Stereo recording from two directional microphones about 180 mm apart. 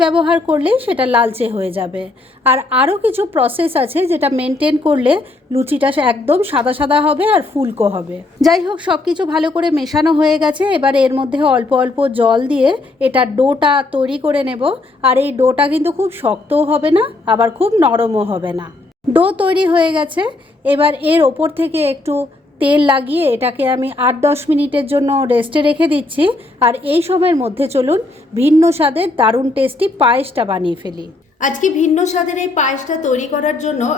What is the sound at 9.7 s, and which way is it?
A woman's voice, centre (ahead or behind).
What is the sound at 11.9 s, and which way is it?
Speech, 30° right (ahead or behind).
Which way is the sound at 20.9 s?
10° right (ahead or behind).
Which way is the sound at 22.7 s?
25° right (ahead or behind).